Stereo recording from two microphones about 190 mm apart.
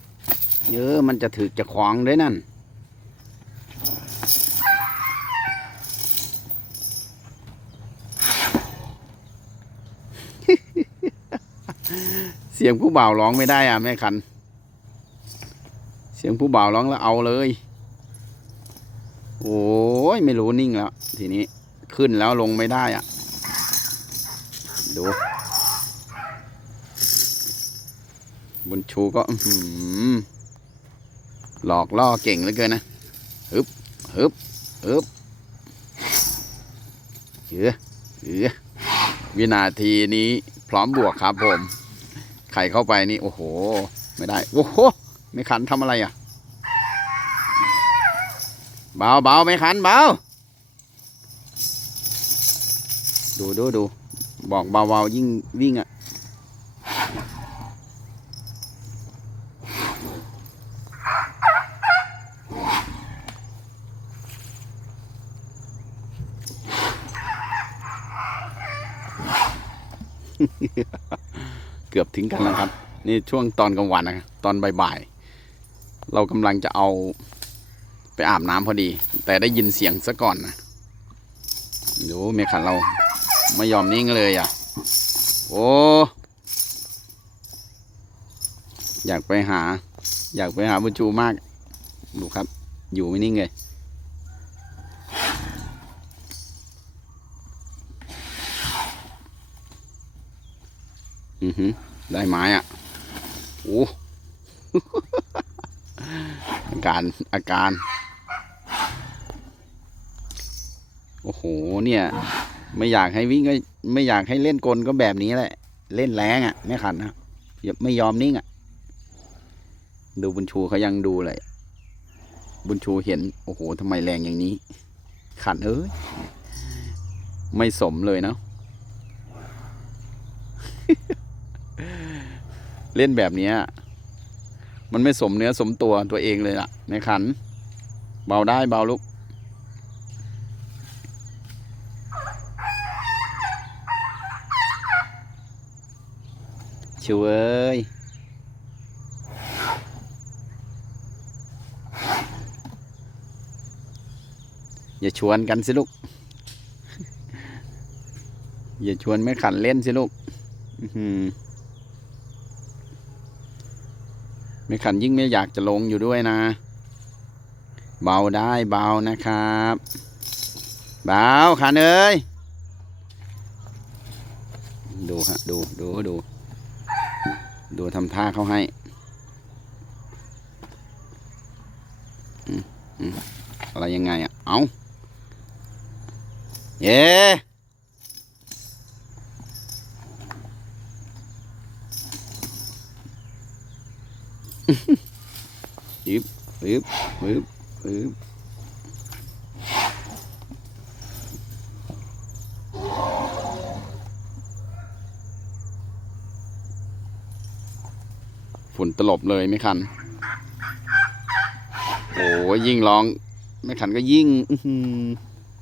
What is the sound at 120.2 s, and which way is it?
Speech, centre (ahead or behind).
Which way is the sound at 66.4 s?
25° left (ahead or behind).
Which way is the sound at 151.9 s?
15° left (ahead or behind).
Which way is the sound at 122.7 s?
5° left (ahead or behind).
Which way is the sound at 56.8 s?
5° left (ahead or behind).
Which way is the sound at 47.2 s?
40° right (ahead or behind).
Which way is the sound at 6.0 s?
10° left (ahead or behind).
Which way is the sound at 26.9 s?
50° left (ahead or behind).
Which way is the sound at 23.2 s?
15° left (ahead or behind).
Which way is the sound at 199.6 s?
25° left (ahead or behind).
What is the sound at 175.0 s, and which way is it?
Speech, 5° left (ahead or behind).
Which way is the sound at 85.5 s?
Centre (ahead or behind).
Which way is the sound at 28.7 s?
5° left (ahead or behind).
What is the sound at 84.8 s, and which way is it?
Jingle bell, 20° left (ahead or behind).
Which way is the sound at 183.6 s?
5° left (ahead or behind).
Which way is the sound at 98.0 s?
5° left (ahead or behind).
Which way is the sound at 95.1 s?
10° left (ahead or behind).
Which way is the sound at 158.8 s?
Centre (ahead or behind).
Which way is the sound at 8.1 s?
10° left (ahead or behind).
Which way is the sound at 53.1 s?
5° left (ahead or behind).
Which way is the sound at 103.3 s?
25° left (ahead or behind).